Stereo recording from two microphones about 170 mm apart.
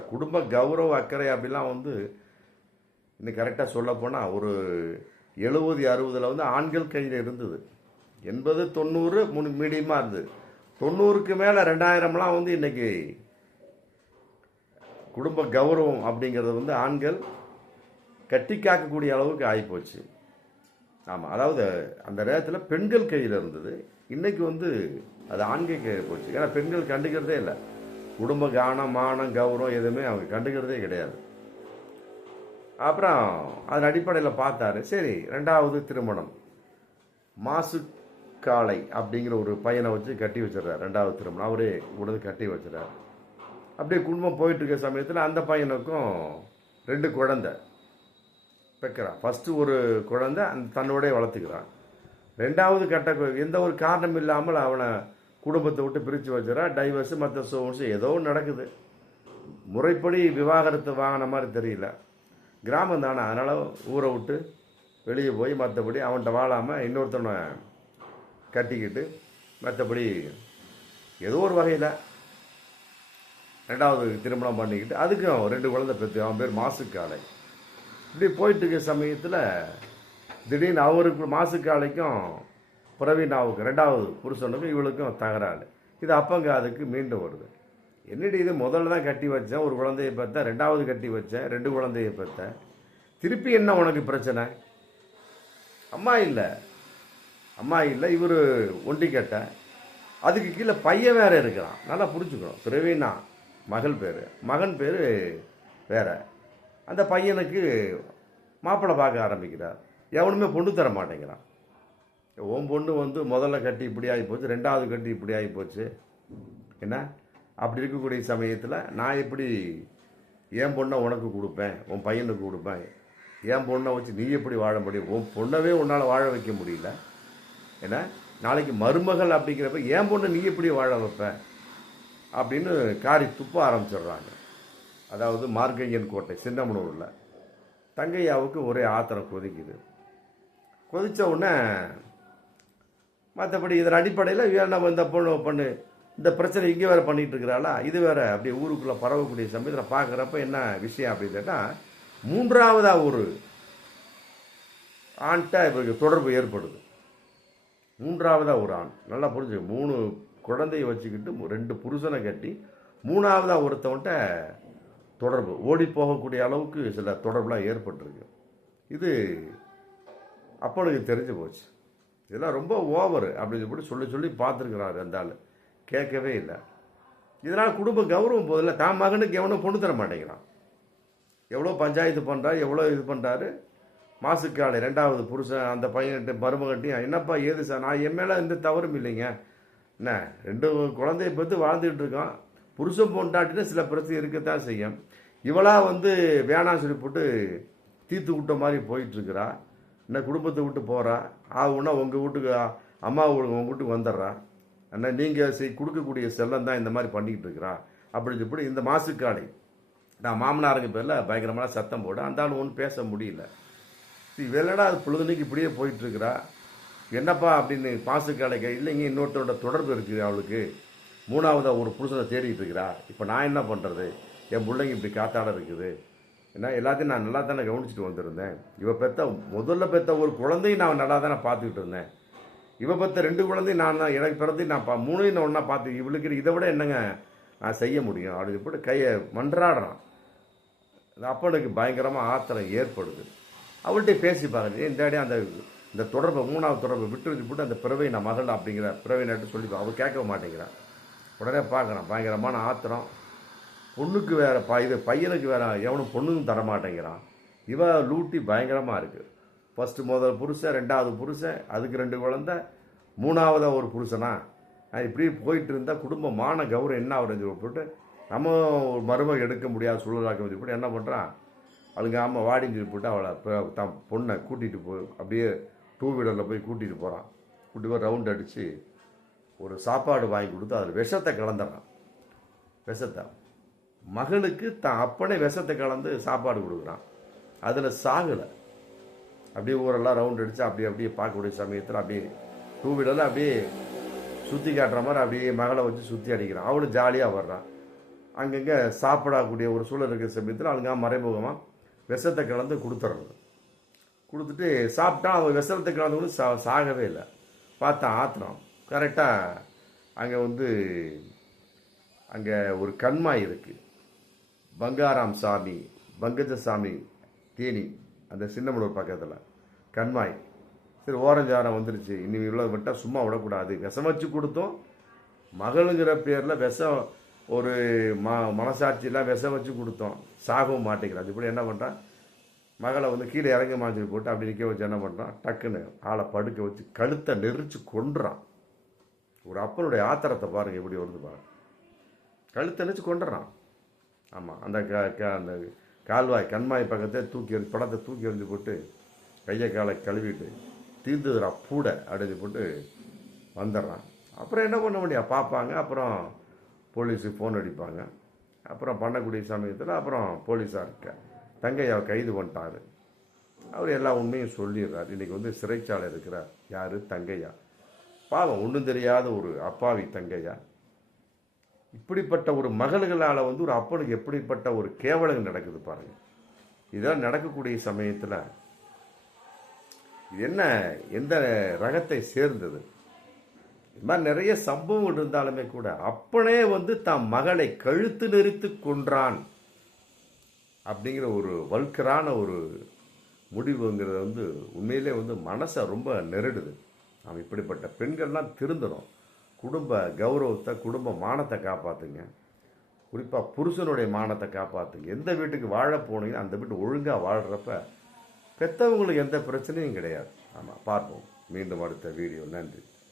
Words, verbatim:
குடும்ப கௌரவ அக்கறை அப்படிலாம் வந்து இன்னும் கரெக்டாக சொல்ல போனால் ஒரு எழுபது அறுபதில் வந்து ஆண்கள் கையில் இருந்தது. எண்பது தொண்ணூறு மூணு மீடியமாக இருந்தது. தொண்ணூறுக்கு மேலே ரெண்டாயிரம்லாம் வந்து இன்றைக்கி குடும்ப கௌரவம் அப்படிங்கிறது வந்து ஆண்கள் கட்டி காக்கக்கூடிய அளவுக்கு ஆகிப்போச்சு. ஆமாம், அதாவது அந்த நேரத்தில் பெண்கள் கையில் இருந்தது, இன்றைக்கி வந்து அது ஆண்கள் கையில் போச்சு. ஏன்னா பெண்கள் கண்டுக்கிறதே இல்லை. குடும்ப கானம் மானம் கௌரவம் எதுவுமே அவங்க கண்டுக்கிறதே கிடையாது. அப்புறம் அதன் அடிப்படையில் பார்த்தாரு. சரி, ரெண்டாவது திருமணம் மாசுக்காலை அப்படிங்கிற ஒரு பையனை வச்சு கட்டி வச்சிடறாரு. ரெண்டாவது திருமணம் அவரே கூட கட்டி வச்சிடறாரு. அப்படியே குடும்பம் போயிட்டு இருக்க சமயத்தில் அந்த பையனுக்கும் ரெண்டு குழந்தை வைக்கிறான். ஃபஸ்ட்டு ஒரு குழந்தை அந்த தன்னோடய வளர்த்துக்கிறான். ரெண்டாவது கட்ட எந்த ஒரு காரணம் இல்லாமல் அவனை குடும்பத்தை விட்டு பிரித்து வச்சுறான். டைவர்ஸு மற்ற சோர்ஸு ஏதோ நடக்குது. முறைப்படி விவாகரத்து வாங்கின மாதிரி தெரியல. கிராமம் தானே, அதனால் ஊரை விட்டு வெளியே போய் மற்றபடி அவன்கிட்ட வாழாமல் இன்னொருத்தனை கட்டிக்கிட்டு மற்றபடி ஏதோ ஒரு வகையில் ரெண்டாவது திருமணம் பண்ணிக்கிட்டு அதுக்கும் ரெண்டு குழந்தை பெற்று அவன் பேர் மாசுக்காலை. இப்படி போயிட்டு இருக்க சமயத்தில் திடீர்னு அவருக்கு மாசுக்காலைக்கும் பிரவீனாவுக்கு ரெண்டாவது புருஷனுக்கும் இவளுக்கும் தகராறு. இது அப்பங்க அதுக்கு மீண்டும் வருது. என்னடி இது முதல்ல தான் கட்டி வச்சேன், ஒரு குழந்தையை பார்த்தேன், ரெண்டாவது கட்டி வச்சேன், ரெண்டு குழந்தையை பார்த்தேன், திருப்பி என்ன உனக்கு பிரச்சனை? அம்மா இல்லை அம்மா இல்லை இவர் ஒண்டி கட்ட, அதுக்கு கீழே பையன் வேற இருக்கிறான். நல்லா புரிஞ்சுக்கணும். பிரவீனா மகள் பேர், மகன் பேர் வேற. அந்த பையனுக்கு மாப்பிள்ளை பார்க்க ஆரம்பிக்கிறார். எவனுமே பொண்ணு தர மாட்டேங்கிறான். உன் பொண்ணு வந்து முதல்ல கட்டி இப்படி ஆகி போச்சு, ரெண்டாவது கட்டி இப்படி ஆகி போச்சு, என்ன அப்படி இருக்கக்கூடிய சமயத்தில் நான் எப்படி என் பொண்ணை உனக்கு கொடுப்பேன், உன் பையனுக்கு கொடுப்பேன், என் பொண்ணை வச்சு நீ எப்படி வாழ முடியும், உன் பொண்ணவே உன்னால் வாழ வைக்க முடியல, ஏன்னா நாளைக்கு மருமகள் அப்படிங்கிறப்ப என் பொண்ணை நீ எப்படி வாழ வைப்ப அப்படின்னு காரி துப்ப ஆரம்பிச்சிடுறாங்க. அதாவது மார்க்கையன் கோட்டை சின்னமனூரில் தங்கையாவுக்கு ஒரே ஆத்திரம் கொதிக்குது. கொதித்த உடனே மற்றபடி இதன் அடிப்படையில் நம்ம இந்த பொண்ணு பண்ணு இந்த பிரச்சனை இங்கே வேறு பண்ணிகிட்டு இருக்கிறாளா, இது வேறு அப்படியே ஊருக்குள்ளே பரவக்கூடிய சமயத்தில் பார்க்குறப்ப என்ன விஷயம் அப்படின்னு கேட்டால் மூன்றாவதாக ஒரு ஆண்கிட்ட இவருக்கு தொடர்பு ஏற்படுது. மூன்றாவதாக ஒரு ஆண், நல்லா புரிஞ்சு, மூணு குழந்தையை வச்சுக்கிட்டு ரெண்டு புருஷனை கட்டி மூணாவதாக ஒருத்தவன்ட்ட தொடர்பு ஓடி போகக்கூடிய அளவுக்கு சில தொடர்புலாம் ஏற்பட்டிருக்கு. இது அப்பனுக்கு தெரிஞ்சு போச்சு. இதெல்லாம் ரொம்ப ஓவர் அப்படின்னு சொல்லி சொல்லி சொல்லி பார்த்துருக்குறாரு. அந்த ஆள் கேட்கவே இல்லை. இதனால் குடும்ப கௌரவம் போதில்லை. தான் மகனுக்கு எவனோ பொண்ணு தர மாட்டேங்கிறான். எவ்வளோ பஞ்சாயத்து பண்ணுறாரு, எவ்வளோ இது பண்ணுறாரு. மாசுக்காலை ரெண்டாவது புருஷன் அந்த பையன்கிட்ட மருமகட்டையும் என்னப்பா ஏது சார், நான் என் மேலே எந்த தவறும் இல்லைங்க, என்ன ரெண்டு குழந்தைய பற்றி வாழ்ந்துகிட்டு இருக்கோம், புருஷன் பொண்டாட்டினா சில பிரச்சனை இருக்கத்தான் செய்யும், இவளா வந்து வேணாம் சொல்லி போட்டு தீர்த்து விட்ட மாதிரி போயிட்டுருக்குறா, என்ன குடும்பத்தை விட்டு போகிறா, ஆகுன்னா உங்கள் வீட்டுக்கு அம்மா உங்கள் வீட்டுக்கு வந்துடுறா, அண்ணா நீங்கள் செய் கொடுக்கக்கூடிய செல்லம் தான் இந்த மாதிரி பண்ணிக்கிட்டு இருக்கிறா அப்படின்னு சொல்லி இந்த மாசுக்காலை நான் மாமனாருங்க பேரில் பயங்கரமான சத்தம் போட அந்த ஆள் ஒன்றும் பேச முடியல. இவெல்லடா அது பொழுதுனைக்கு இப்படியே போயிட்டுருக்குறா, என்னப்பா அப்படின்னு பாசு கிடைக்க இல்லைங்க இன்னொருத்தரோட தொடர்பு இருக்குது அவளுக்கு, மூணாவதாக ஒரு புருஷனை தேடிட்டு இருக்கிறா, இப்போ நான் என்ன பண்ணுறது, என் பிள்ளைங்க இப்படி காத்தாட இருக்குது, ஏன்னா எல்லாத்தையும் நான் நல்லா தானே கவனிச்சுட்டு வந்திருந்தேன், இவ பெற்ற முதல்ல பெற்ற ஒரு குழந்தையும் நான் நல்லா தானே பார்த்துக்கிட்டு இருந்தேன், இவ பெற்ற ரெண்டு குழந்தையும் நான் தான் எனக்கு பிறந்து நான் பா மூணையும் நான் ஒன்றா பார்த்து இவளுக்கு இதை விட என்னங்க நான் செய்ய முடியும் அப்படின்னு போட்டு கையை மன்றாடுறான். அப்பனுக்கு பயங்கரமாக ஆத்திரம் ஏற்படுது. அவள்கிட்ட பேசி பாருங்க இந்த அடி அந்த இந்த தொடர்பை மூணாவது தொடர்பை விட்டு போட்டு அந்த பிறவை நான் மகள் அப்படிங்கிற பிறவை நட்டு சொல்லி அவள் கேட்க மாட்டேங்கிறான். உடனே பார்க்குறான் பயங்கரமான ஆத்திரம். பொண்ணுக்கு வேறு ப இது பையனுக்கு வேறு எவனும் பொண்ணுக்கும் தரமாட்டேங்கிறான். இவ லூட்டி பயங்கரமாக இருக்குது. ஃபஸ்ட்டு முதல் புருஷன், ரெண்டாவது புருஷன், அதுக்கு ரெண்டு குழந்தை, மூணாவதாக ஒரு புருஷனா இப்படி போயிட்டு இருந்தால் குடும்பமான கௌரவம் என்ன ஆகுறது போட்டு நம்ம ஒரு மருமக எடுக்க முடியாத சூழலாக்க வச்சு போட்டு என்ன பண்ணுறான் அவளுக்கு ஆமாம் வாடின்னு சொல்லி போட்டு அவளை தான் பொண்ணை கூட்டிகிட்டு போய் அப்படியே டூ வீலரில் போய் கூட்டிகிட்டு போகிறான். கூட்டி போய் ரவுண்ட் அடித்து ஒரு சாப்பாடு வாங்கி கொடுத்து அதில் விஷத்தை கலந்துடுறான். விஷத்தை மகனுக்கு தான் அப்பனே விஷத்தை கலந்து சாப்பாடு கொடுக்குறான். அதில் சாகலை. அப்படியே ஊரெல்லாம் ரவுண்ட் அடித்து அப்படியே அப்படியே பார்க்கக்கூடிய சமயத்தில் அப்படியே டூ வீலரில் அப்படியே சுற்றி காட்டுற மாதிரி அப்படியே மகளை வச்சு சுற்றி அடிக்கிறான். அவளும் ஜாலியாக வர்றான். அங்கங்கே சாப்பிடக்கூடிய ஒரு சூழல் இருக்கிற சமயத்தில் அங்கே மறைமுகமாக விஷத்தை கலந்து கொடுத்துட்றது. கொடுத்துட்டு சாப்பிட்டா அவன் விஷத்தை கலந்து கூட சா சாகவே இல்லை. பார்த்தா ஆத்திரம். கரெக்டாக அங்கே வந்து அங்கே ஒரு கண்மாய் இருக்குது. பங்காராம் சாமி பங்கஜசாமி தேனி அந்த சின்னமனூர் பக்கத்தில் கண்மாய். சரி ஓரஞ்சாரம் வந்துருச்சு, இனி இவ்வளோ விட்டால் சும்மா விடக்கூடாது, விஷம் வச்சு கொடுத்தோம் மகளுங்கிற பேரில் விஷம் ஒரு ம மனசாட்சியெல்லாம் விஷம் வச்சு கொடுத்தோம், சாகவும் மாட்டேங்கிறான். இப்படி என்ன பண்ணுறான் மகளை வந்து கீழே இறங்க மாஞ்சி போட்டு அப்படி நிற்க வச்சு என்ன பண்ணுறான் டக்குன்னு ஆளை படுக்க வச்சு கழுத்தை நெரிச்சு கொண்டுறான். ஒரு அப்பனுடைய ஆத்திரத்தை பாருங்கள் எப்படி வருது பாருங்க. கழுத்தை நெரிச்சு கொண்டுறான். ஆமாம் அந்த க அந்த கால்வாய் கண்மாய் பக்கத்தை தூக்கி எறி படத்தை தூக்கி எறிஞ்சு போட்டு கையை காலை கழுவிட்டு தீர்ந்துடுறா பூடை அப்படின்னு போட்டு வந்துடுறான். அப்புறம் என்ன பண்ண முடியா பார்ப்பாங்க. அப்புறம் போலீஸுக்கு ஃபோன் அடிப்பாங்க. அப்புறம் பண்ணக்கூடிய சமயத்தில் அப்புறம் போலீஸாக இருக்க தங்கையை கைது பண்ணிட்டாரு. அவர் எல்லா உண்மையும் சொல்லிடுறார். இன்றைக்கி வந்து சிறைச்சாலை இருக்கிறார். யார்? தங்கையா. பாவம் ஒன்றும் தெரியாத ஒரு அப்பாவி தங்கையா. இப்படிப்பட்ட ஒரு மகள்களால் வந்து ஒரு அப்பனுக்கு எப்படிப்பட்ட ஒரு கேவலம் நடக்குது பாருங்கள். இதெல்லாம் நடக்கக்கூடிய சமயத்தில் இது என்ன எந்த ரகத்தை சேர்ந்தது? இது மாதிரி நிறைய சம்பவங்கள் இருந்தாலுமே கூட அப்பனே வந்து தன் மகளை கழுத்து நெரித்து கொன்றான் அப்படிங்கிற ஒரு வல்கரான ஒரு முடிவுங்கிறத வந்து உண்மையிலே வந்து மனசை ரொம்ப நெருடுது. நாம் இப்படிப்பட்ட பெண்கள்லாம் திருந்தணும். குடும்ப கௌரவத்தை குடும்ப மானத்தை காப்பாற்றுங்க. குறிப்பாக புருஷனுடைய மானத்தை காப்பாற்றுங்க. எந்த வீட்டுக்கு வாழ போனீங்கன்னா அந்த வீட்டு ஒழுங்காக வாழ்கிறப்ப பெற்றவங்களுக்கு எந்த பிரச்சனையும் கிடையாது. ஆமாம் பார்ப்போம் மீண்டும் அடுத்த வீடியோ. நன்றி.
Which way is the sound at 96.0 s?
10° left (ahead or behind).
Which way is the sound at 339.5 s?
10° left (ahead or behind).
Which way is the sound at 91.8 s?
10° left (ahead or behind).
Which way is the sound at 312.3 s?
5° left (ahead or behind).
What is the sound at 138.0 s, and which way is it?
A man's voice, 10° left (ahead or behind).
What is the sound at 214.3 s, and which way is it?
A man's voice, 10° left (ahead or behind).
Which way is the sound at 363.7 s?
10° left (ahead or behind).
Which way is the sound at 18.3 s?
10° left (ahead or behind).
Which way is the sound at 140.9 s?
10° left (ahead or behind).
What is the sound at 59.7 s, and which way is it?
Speech, 10° left (ahead or behind).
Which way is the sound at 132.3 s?
10° left (ahead or behind).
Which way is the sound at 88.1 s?
10° left (ahead or behind).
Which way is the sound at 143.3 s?
10° left (ahead or behind).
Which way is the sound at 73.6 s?
10° left (ahead or behind).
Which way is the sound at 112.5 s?
10° left (ahead or behind).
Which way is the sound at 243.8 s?
10° left (ahead or behind).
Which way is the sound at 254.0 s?
10° left (ahead or behind).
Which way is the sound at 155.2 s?
10° left (ahead or behind).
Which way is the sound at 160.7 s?
10° left (ahead or behind).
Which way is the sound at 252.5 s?
5° left (ahead or behind).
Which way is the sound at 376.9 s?
10° left (ahead or behind).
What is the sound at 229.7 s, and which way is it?
A man's voice, 10° left (ahead or behind).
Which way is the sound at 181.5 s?
10° left (ahead or behind).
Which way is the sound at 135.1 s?
5° left (ahead or behind).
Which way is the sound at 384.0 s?
10° left (ahead or behind).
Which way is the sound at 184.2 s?
10° left (ahead or behind).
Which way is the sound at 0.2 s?
10° left (ahead or behind).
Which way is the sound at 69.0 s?
10° left (ahead or behind).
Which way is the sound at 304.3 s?
10° left (ahead or behind).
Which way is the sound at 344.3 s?
10° left (ahead or behind).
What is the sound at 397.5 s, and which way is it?
Speech, 5° left (ahead or behind).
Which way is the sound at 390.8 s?
10° left (ahead or behind).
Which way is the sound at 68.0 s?
35° right (ahead or behind).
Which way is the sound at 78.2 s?
10° left (ahead or behind).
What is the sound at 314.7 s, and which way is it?
A man's voice, 10° left (ahead or behind).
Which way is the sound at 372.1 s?
10° left (ahead or behind).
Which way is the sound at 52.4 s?
10° left (ahead or behind).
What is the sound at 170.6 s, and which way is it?
Speech, 10° left (ahead or behind).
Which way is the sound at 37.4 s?
10° left (ahead or behind).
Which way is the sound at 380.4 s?
10° left (ahead or behind).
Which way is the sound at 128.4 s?
10° left (ahead or behind).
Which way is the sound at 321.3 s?
10° left (ahead or behind).